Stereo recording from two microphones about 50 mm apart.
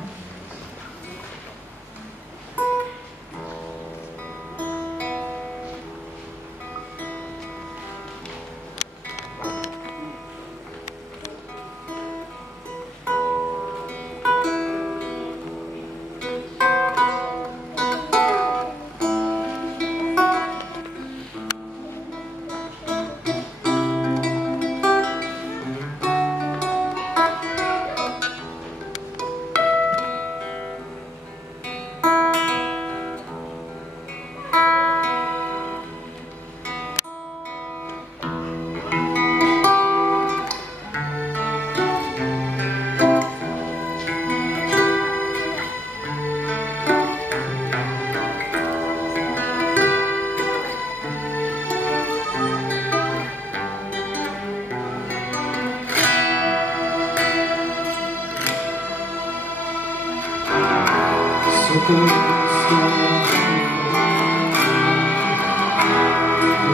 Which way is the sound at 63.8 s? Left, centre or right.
Left.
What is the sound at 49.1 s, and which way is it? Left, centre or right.
Music, left.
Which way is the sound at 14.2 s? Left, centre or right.
Centre.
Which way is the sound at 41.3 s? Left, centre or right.
Left.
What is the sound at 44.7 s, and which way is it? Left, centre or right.
Music, left.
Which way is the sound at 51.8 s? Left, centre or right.
Left.